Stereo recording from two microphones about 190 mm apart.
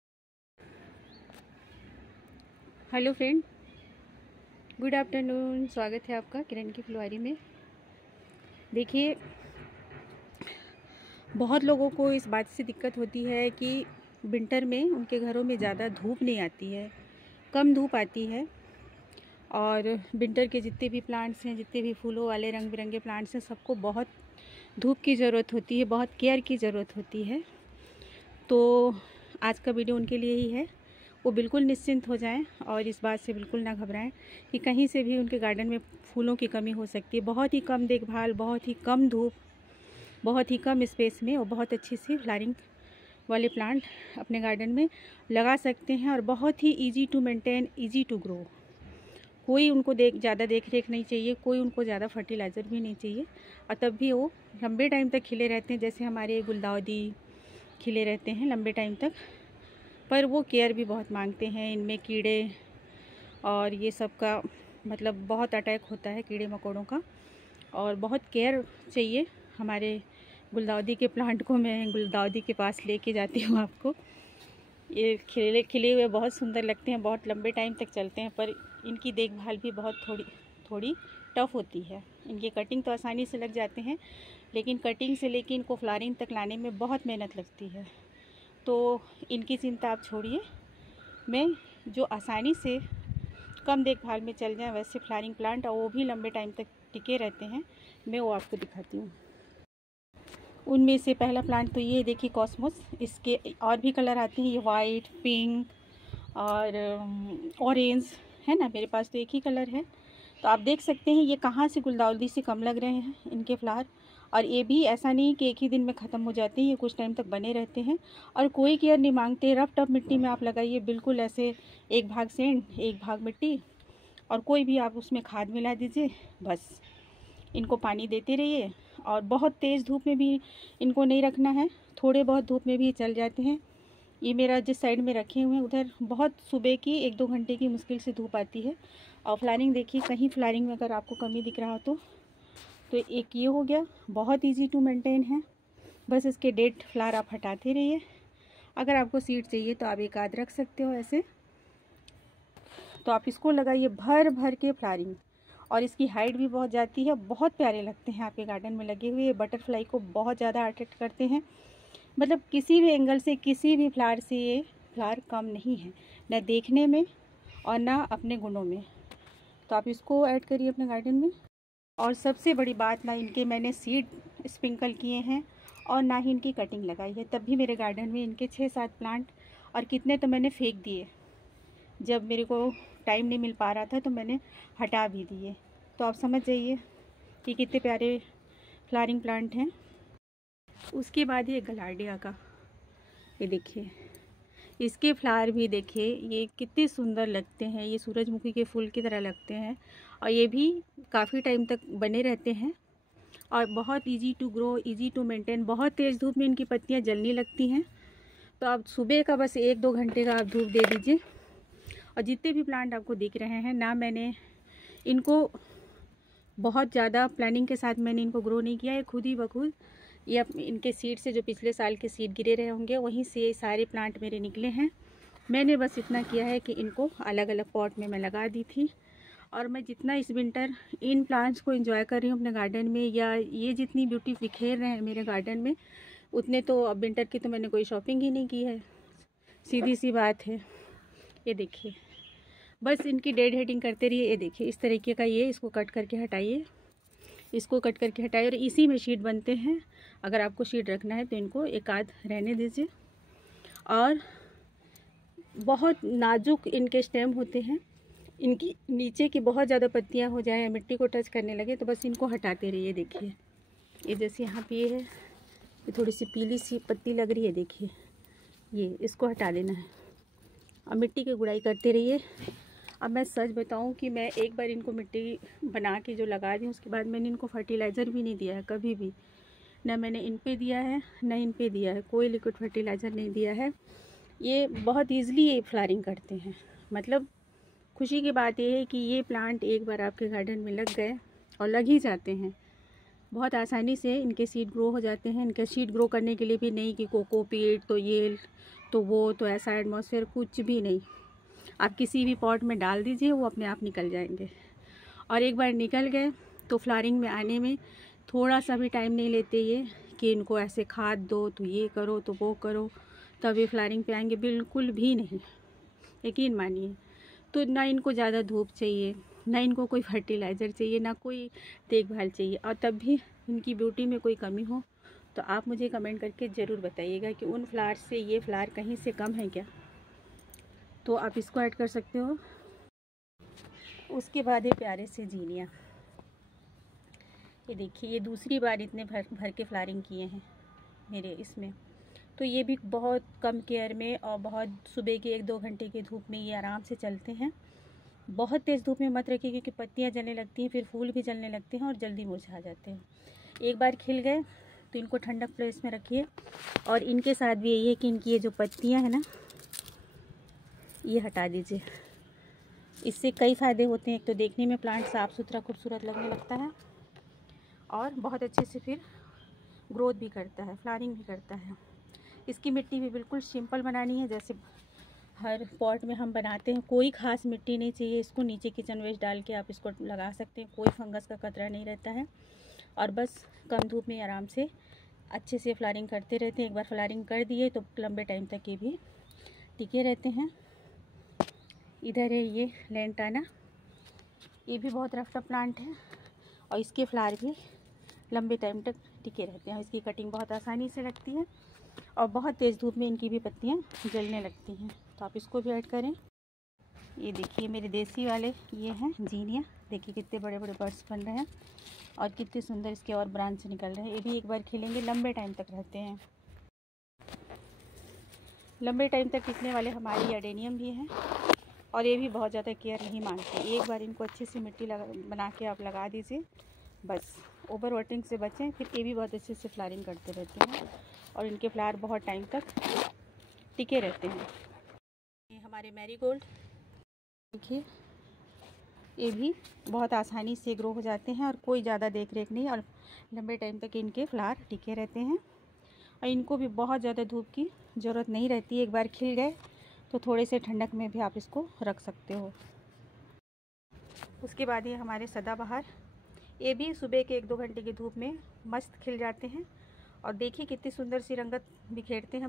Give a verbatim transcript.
Hello friend, good afternoon. स्वागत है आपका किरण की फुलवारी में। देखिए, बहुत लोगों को इस बात से दिक्कत होती है कि विंटर में उनके घरों में ज़्यादा धूप नहीं आती है, कम धूप आती है और विंटर के जितने भी प्लांट्स हैं, जितने भी फूलों वाले रंग बिरंगे प्लांट्स हैं, सबको बहुत धूप की ज़रूरत होती है, बहुत केयर की ज़रूरत होती है। तो आज का वीडियो उनके लिए ही है। वो बिल्कुल निश्चिंत हो जाएं और इस बात से बिल्कुल ना घबराएं कि कहीं से भी उनके गार्डन में फूलों की कमी हो सकती है। बहुत ही कम देखभाल, बहुत ही कम धूप, बहुत ही कम स्पेस में और बहुत अच्छी सी फ्लावरिंग वाले प्लांट अपने गार्डन में लगा सकते हैं और बहुत ही easy to maintain, easy to grow. कोई उनको देख ज़्यादा देख रेख नहीं चाहिए, कोई उनको ज़्यादा फर्टिलाइज़र भी नहीं चाहिए और तब भी वो लंबे टाइम तक खिले रहते हैं। जैसे हमारे गुलदाउदी खिले रहते हैं लंबे टाइम तक, पर वो केयर भी बहुत मांगते हैं। इनमें कीड़े और ये सब का मतलब बहुत अटैक होता है, कीड़े मकोड़ों का, और बहुत केयर चाहिए। हमारे गुलदाउदी के प्लांट को मैं गुलदाउदी के पास लेके जाती हूँ आपको। ये खिले खिले हुए बहुत सुंदर लगते हैं, बहुत लंबे टाइम तक चलते हैं, पर इनकी देखभाल भी बहुत थोड़ी थोड़ी टफ़ होती है। इनकी कटिंग तो आसानी से लग जाते हैं, लेकिन कटिंग से लेके इनको फ्लावरिंग तक लाने में बहुत मेहनत लगती है। तो इनकी चिंता आप छोड़िए। मैं जो आसानी से कम देखभाल में चल जाए वैसे फ्लावरिंग प्लांट और वो भी लंबे टाइम तक टिके रहते हैं, मैं वो आपको दिखाती हूँ। उनमें से पहला प्लांट तो ये देखिए, कॉस्मोस। इसके और भी कलर आते हैं, ये वाइट, पिंक और ऑरेंज है ना। मेरे पास तो एक ही कलर है। तो आप देख सकते हैं ये कहाँ से गुलदाउदी से कम लग रहे हैं इनके फ्लावर। और ये भी ऐसा नहीं कि एक ही दिन में ख़त्म हो जाते हैं, ये कुछ टाइम तक बने रहते हैं और कोई केयर नहीं मांगते। रफ टफ मिट्टी में आप लगाइए, बिल्कुल ऐसे एक भाग सैंड एक भाग मिट्टी, और कोई भी आप उसमें खाद मिला दीजिए, बस इनको पानी देते रहिए। और बहुत तेज़ धूप में भी इनको नहीं रखना है, थोड़े बहुत धूप में भी चल जाते हैं। ये मेरा जिस साइड में रखे हुए हैं उधर बहुत सुबह की एक दो घंटे की मुश्किल से धूप आती है। और फ्लावरिंग देखिए, कहीं फ्लावरिंग में अगर आपको कमी दिख रहा हो तो तो एक ये हो गया, बहुत इजी टू मेंटेन है। बस इसके डेड फ्लावर आप हटाते रहिए। अगर आपको सीड चाहिए तो आप एक आध रख सकते हो ऐसे, तो आप इसको लगाइए भर भर के फ्लावरिंग, और इसकी हाइट भी बहुत जाती है। बहुत प्यारे लगते हैं आपके गार्डन में लगे हुए। बटरफ्लाई को बहुत ज़्यादा अट्रैक्ट करते हैं। मतलब किसी भी एंगल से, किसी भी फ्लावर से ये फ्लावर कम नहीं है, ना देखने में और ना अपने गुणों में। तो आप इसको ऐड करिए अपने गार्डन में। और सबसे बड़ी बात, ना इनके मैंने सीड स्प्रिंकल किए हैं और ना ही इनकी कटिंग लगाई है, तब भी मेरे गार्डन में इनके छः सात प्लांट और कितने तो मैंने फेंक दिए। जब मेरे को टाइम नहीं मिल पा रहा था तो मैंने हटा भी दिए। तो आप समझ जाइए कि कितने प्यारे फ्लावरिंग प्लांट हैं। उसके बाद ये गलार्डिया का, ये देखिए, इसके फ्लावर भी देखिए ये कितने सुंदर लगते हैं। ये सूरजमुखी के फूल की तरह लगते हैं और ये भी काफ़ी टाइम तक बने रहते हैं और बहुत easy to grow, easy to maintain. बहुत तेज़ धूप में इनकी पत्तियां जलने लगती हैं। तो आप सुबह का बस एक दो घंटे का आप धूप दे दीजिए। और जितने भी प्लांट आपको दिख रहे हैं ना, मैंने इनको बहुत ज़्यादा प्लानिंग के साथ मैंने इनको ग्रो नहीं किया है, खुद ही बखुद ये इनके सीड से, जो पिछले साल के सीड गिरे रहे होंगे वहीं से सारे प्लांट मेरे निकले हैं। मैंने बस इतना किया है कि इनको अलग अलग पॉट में मैं लगा दी थी। और मैं जितना इस विंटर इन प्लांट्स को एंजॉय कर रही हूँ अपने गार्डन में, या ये जितनी ब्यूटी बिखेर रहे हैं मेरे गार्डन में, उतने तो अब विंटर की तो मैंने कोई शॉपिंग ही नहीं की है, सीधी सी बात है। ये देखिए, बस इनकी डेड हेडिंग करते रहिए। ये देखिए, इस तरीके का ये, इसको कट करके हटाइए। इसको कट करके हटाइए और इसी में शीट बनते हैं। अगर आपको शीट रखना है तो इनको एक आध रहने दीजिए। और बहुत नाजुक इनके स्टेम होते हैं, इनकी नीचे की बहुत ज़्यादा पत्तियां हो जाए या मिट्टी को टच करने लगे तो बस इनको हटाते रहिए। देखिए ये जैसे यहाँ पे है, ये थोड़ी सी पीली सी पत्ती लग रही है, देखिए ये, इसको हटा देना है। अब मिट्टी की गुड़ाई करते रहिए। अब मैं सच बताऊं कि मैं एक बार इनको मिट्टी बना के जो लगा दी उसके बाद मैंने इनको फर्टिलाइज़र भी नहीं दिया है कभी भी, ना मैंने इन पे दिया है ना इन पे दिया है, कोई लिक्विड फर्टिलाइज़र नहीं दिया है। ये बहुत ईज़िली ये फ्लावरिंग करते हैं। मतलब खुशी की बात यह है कि ये प्लांट एक बार आपके गार्डन में लग गए और लग ही जाते हैं, बहुत आसानी से इनके सीड ग्रो हो जाते हैं। इनके सीड ग्रो करने के लिए भी नहीं कि कोकोपीट तो ये तो वो तो ऐसा एटमॉस्फेयर, कुछ भी नहीं। आप किसी भी पॉट में डाल दीजिए, वो अपने आप निकल जाएंगे। और एक बार निकल गए तो फ्लावरिंग में आने में थोड़ा सा भी टाइम नहीं लेते ये कि इनको ऐसे खाद दो तो ये करो तो वो करो तब ये फ्लावरिंग पे आएंगे, बिल्कुल भी नहीं, यकीन मानिए। तो ना इनको ज़्यादा धूप चाहिए, ना इनको कोई फर्टिलाइज़र चाहिए, ना कोई देखभाल चाहिए। और तब भी इनकी ब्यूटी में कोई कमी हो तो आप मुझे कमेंट करके ज़रूर बताइएगा कि उन फ्लावर से ये फ्लावर कहीं से कम है क्या, तो आप इसको ऐड कर सकते हो। उसके बाद है प्यारे से जीनिया। ये देखिए ये दूसरी बार इतने भर भर के फ्लावरिंग किए हैं मेरे इसमें। तो ये भी बहुत कम केयर में और बहुत सुबह के एक दो घंटे की धूप में ये आराम से चलते हैं। बहुत तेज़ धूप में मत रखिए क्योंकि पत्तियां जलने लगती हैं, फिर फूल भी जलने लगते हैं और जल्दी मुरझा जाते हैं। एक बार खिल गए तो इनको ठंडक प्लेस में रखिए। और इनके साथ भी यही है कि इनकी ये जो पत्तियां हैं ना, ये हटा दीजिए। इससे कई फ़ायदे होते हैं। एक तो देखने में प्लांट साफ़ सुथरा खूबसूरत लगने लगता है और बहुत अच्छे से फिर ग्रोथ भी करता है, फ्लावरिंग भी करता है। इसकी मिट्टी भी बिल्कुल सिंपल बनानी है, जैसे हर पॉट में हम बनाते हैं। कोई ख़ास मिट्टी नहीं चाहिए इसको। नीचे किचन वेस्ट डाल के आप इसको लगा सकते हैं, कोई फंगस का खतरा नहीं रहता है। और बस कम धूप में आराम से अच्छे से फ्लावरिंग करते रहते हैं। एक बार फ्लावरिंग कर दिए तो लंबे टाइम तक ये भी टिके रहते हैं। इधर है ये लेंटाना, ये भी बहुत रफ्ट प्लांट है और इसके फ्लावर भी लंबे टाइम तक टिके रहते हैं। इसकी कटिंग बहुत आसानी से लगती है और बहुत तेज़ धूप में इनकी भी पत्तियां जलने लगती हैं, तो आप इसको भी ऐड करें। ये देखिए मेरे देसी वाले ये हैं जीनिया, देखिए कितने बड़े बड़े बर्ड्स बन रहे हैं और कितने सुंदर इसके और ब्रांच निकल रहे हैं। ये भी एक बार खिलेंगे, लंबे टाइम तक रहते हैं। लंबे टाइम तक टिकने वाले हमारी एडेनियम भी हैं और ये भी बहुत ज़्यादा केयर नहीं मांगते। एक बार इनको अच्छे से मिट्टी लगा बना के आप लगा दीजिए, बस ओवर वाटरिंग से बचें। फिर ये भी बहुत अच्छे से फ्लावरिंग करते रहते हैं और इनके फ्लावर बहुत टाइम तक टिके रहते हैं। ये हमारे मैरीगोल्ड देखिए, ये भी बहुत आसानी से ग्रो हो जाते हैं और कोई ज़्यादा देख रेख नहीं और लंबे टाइम तक इनके फ्लावर टिके रहते हैं। और इनको भी बहुत ज़्यादा धूप की ज़रूरत नहीं रहती। एक बार खिल गए तो थोड़े से ठंडक में भी आप इसको रख सकते हो। उसके बाद ये हमारे सदाबहार, ये भी सुबह के एक दो घंटे की धूप में मस्त खिल जाते हैं और देखिए कितनी सुंदर सी रंगत बिखेरते हैं।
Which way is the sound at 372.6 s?
10° left (ahead or behind).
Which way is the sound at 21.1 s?
5° left (ahead or behind).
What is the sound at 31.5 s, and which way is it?
Speech, 5° left (ahead or behind).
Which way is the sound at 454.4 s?
10° left (ahead or behind).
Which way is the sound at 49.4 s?
5° left (ahead or behind).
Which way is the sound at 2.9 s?
15° left (ahead or behind).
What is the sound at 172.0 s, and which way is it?
Speech, 15° left (ahead or behind).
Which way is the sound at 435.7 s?
5° right (ahead or behind).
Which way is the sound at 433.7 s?
5° left (ahead or behind).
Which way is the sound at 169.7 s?
15° right (ahead or behind).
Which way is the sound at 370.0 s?
10° left (ahead or behind).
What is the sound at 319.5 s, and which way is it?
A woman's voice, centre (ahead or behind).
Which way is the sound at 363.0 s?
15° left (ahead or behind).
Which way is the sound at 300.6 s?
10° left (ahead or behind).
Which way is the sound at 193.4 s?
15° left (ahead or behind).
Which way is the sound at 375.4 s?
10° left (ahead or behind).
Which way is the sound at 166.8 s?
5° left (ahead or behind).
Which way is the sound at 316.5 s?
Centre (ahead or behind).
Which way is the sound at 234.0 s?
10° left (ahead or behind).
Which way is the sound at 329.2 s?
5° left (ahead or behind).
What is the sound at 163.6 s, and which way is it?
Speech, 10° left (ahead or behind).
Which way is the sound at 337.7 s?
15° left (ahead or behind).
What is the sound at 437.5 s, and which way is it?
Speech, 15° right (ahead or behind).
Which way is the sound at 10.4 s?
15° left (ahead or behind).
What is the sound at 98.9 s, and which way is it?
Speech, 15° right (ahead or behind).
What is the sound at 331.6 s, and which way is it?
Speech, 15° right (ahead or behind).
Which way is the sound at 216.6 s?
15° left (ahead or behind).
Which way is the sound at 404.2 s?
Centre (ahead or behind).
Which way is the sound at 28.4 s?
5° left (ahead or behind).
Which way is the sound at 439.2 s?
10° left (ahead or behind).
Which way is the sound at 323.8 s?
5° left (ahead or behind).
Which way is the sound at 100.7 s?
5° left (ahead or behind).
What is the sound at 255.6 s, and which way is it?
Speech, 10° left (ahead or behind).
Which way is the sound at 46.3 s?
5° left (ahead or behind).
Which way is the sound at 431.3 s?
5° left (ahead or behind).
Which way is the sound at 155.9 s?
Centre (ahead or behind).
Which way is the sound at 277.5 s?
5° left (ahead or behind).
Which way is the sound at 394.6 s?
15° left (ahead or behind).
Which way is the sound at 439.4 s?
5° left (ahead or behind).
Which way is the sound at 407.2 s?
5° left (ahead or behind).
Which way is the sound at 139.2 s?
5° right (ahead or behind).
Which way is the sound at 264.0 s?
5° left (ahead or behind).